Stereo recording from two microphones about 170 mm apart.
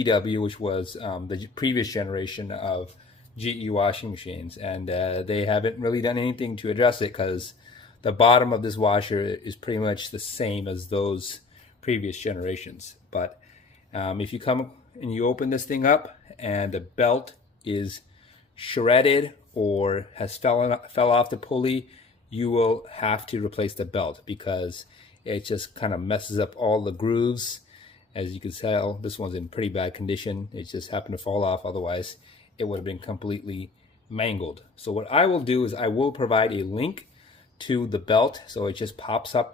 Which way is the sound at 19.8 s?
35° left (ahead or behind).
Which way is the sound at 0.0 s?
25° left (ahead or behind).